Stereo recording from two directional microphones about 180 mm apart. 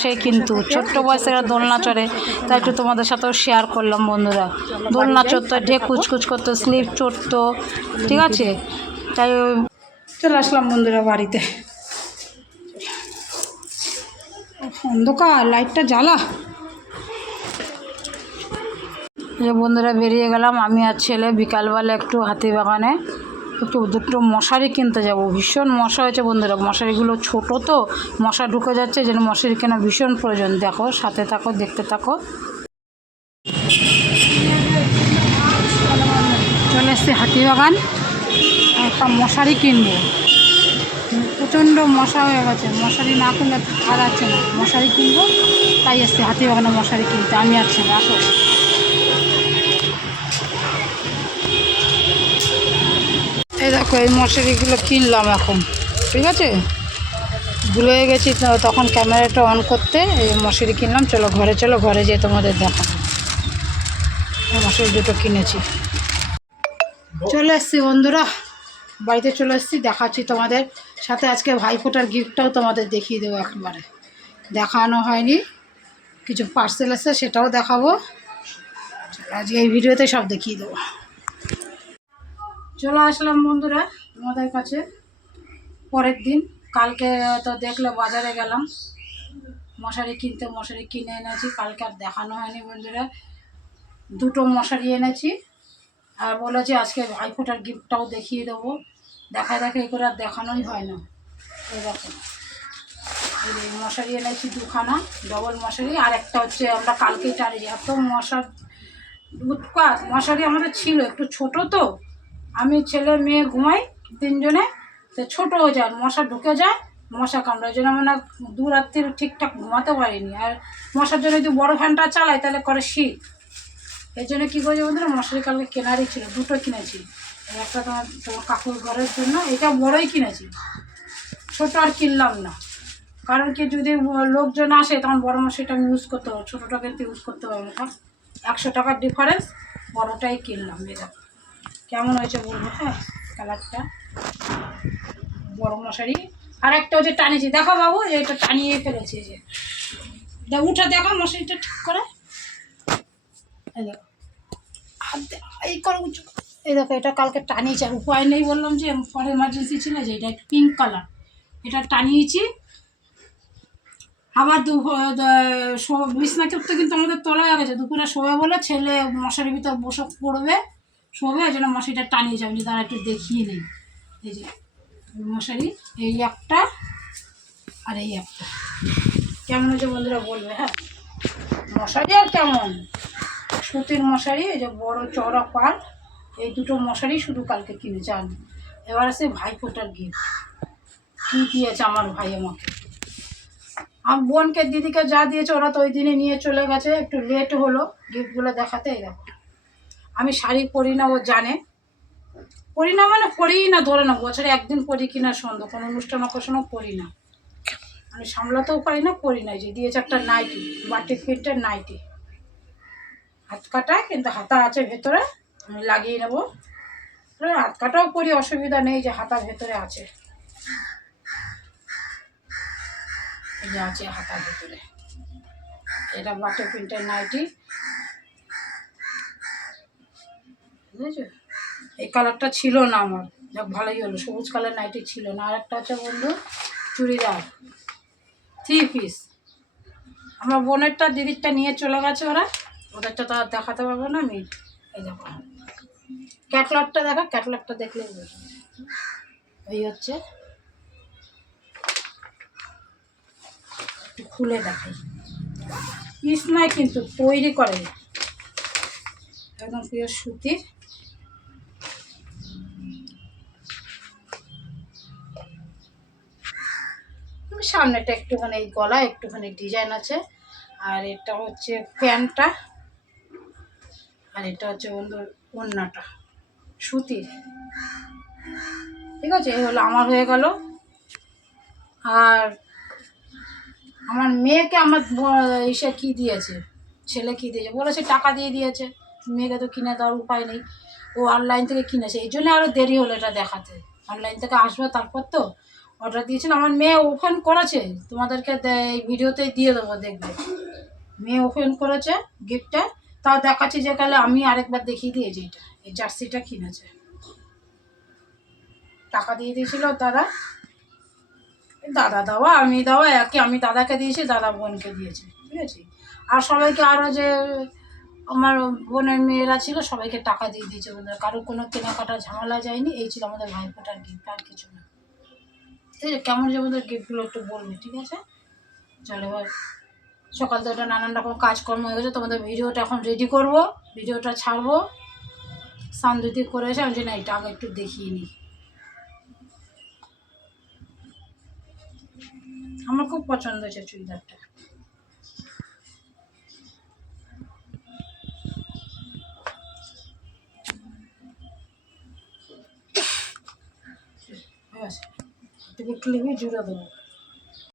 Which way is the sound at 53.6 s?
Centre (ahead or behind).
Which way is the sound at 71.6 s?
10° left (ahead or behind).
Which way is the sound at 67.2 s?
15° left (ahead or behind).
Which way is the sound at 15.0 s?
20° left (ahead or behind).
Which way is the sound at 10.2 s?
10° left (ahead or behind).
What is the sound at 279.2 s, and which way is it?
A woman's voice, 10° left (ahead or behind).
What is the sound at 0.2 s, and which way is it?
Speech, 10° right (ahead or behind).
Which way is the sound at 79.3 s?
Centre (ahead or behind).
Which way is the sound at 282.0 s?
Centre (ahead or behind).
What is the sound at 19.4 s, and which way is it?
Speech, 5° right (ahead or behind).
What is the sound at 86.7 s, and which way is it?
Speech, 5° left (ahead or behind).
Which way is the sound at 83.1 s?
5° left (ahead or behind).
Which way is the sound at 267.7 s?
5° right (ahead or behind).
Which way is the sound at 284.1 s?
10° left (ahead or behind).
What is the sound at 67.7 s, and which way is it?
Speech, centre (ahead or behind).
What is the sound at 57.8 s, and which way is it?
Speech, centre (ahead or behind).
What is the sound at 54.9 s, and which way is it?
Speech, 5° left (ahead or behind).